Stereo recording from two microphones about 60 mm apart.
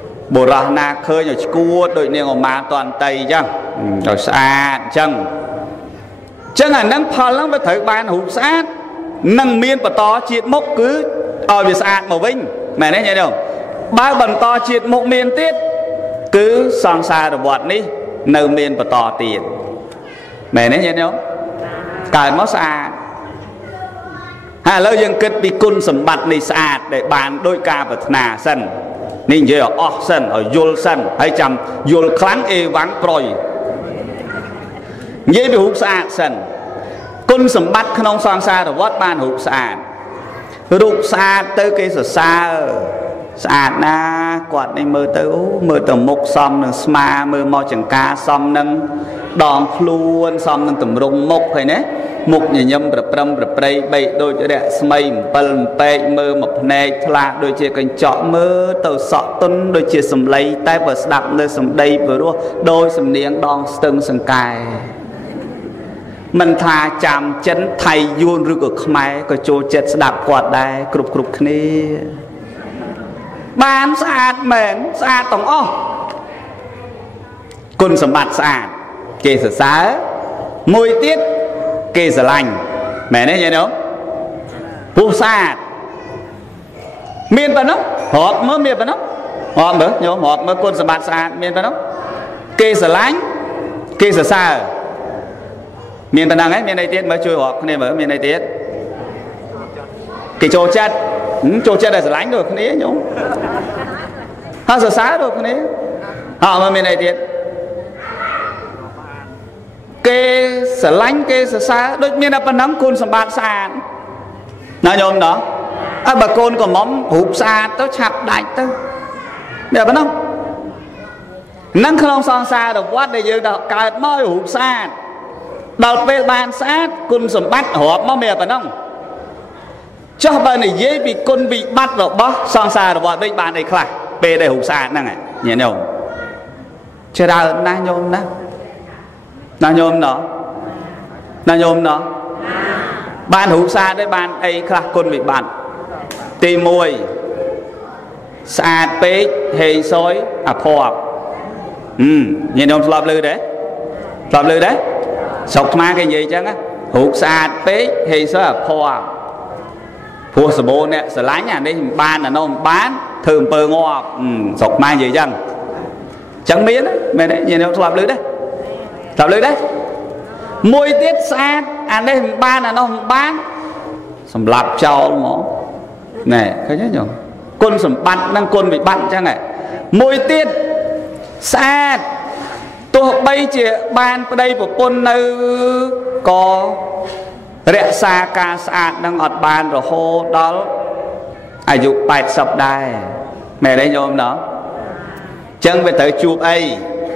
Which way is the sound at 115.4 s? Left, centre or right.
Right.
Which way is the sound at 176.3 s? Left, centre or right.
Centre.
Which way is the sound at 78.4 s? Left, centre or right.
Left.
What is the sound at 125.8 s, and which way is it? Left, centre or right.
A man's voice, centre.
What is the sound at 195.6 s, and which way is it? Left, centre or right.
A man's voice, centre.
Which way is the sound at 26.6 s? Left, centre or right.
Centre.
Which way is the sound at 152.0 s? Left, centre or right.
Centre.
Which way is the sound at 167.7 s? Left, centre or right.
Centre.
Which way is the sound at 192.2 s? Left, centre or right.
Centre.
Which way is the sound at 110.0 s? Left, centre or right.
Centre.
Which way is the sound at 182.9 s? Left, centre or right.
Centre.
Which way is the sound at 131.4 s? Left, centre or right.
Centre.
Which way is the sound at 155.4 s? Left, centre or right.
Centre.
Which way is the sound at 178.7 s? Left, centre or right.
Centre.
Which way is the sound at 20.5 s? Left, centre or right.
Centre.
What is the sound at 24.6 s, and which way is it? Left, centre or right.
A man's voice, centre.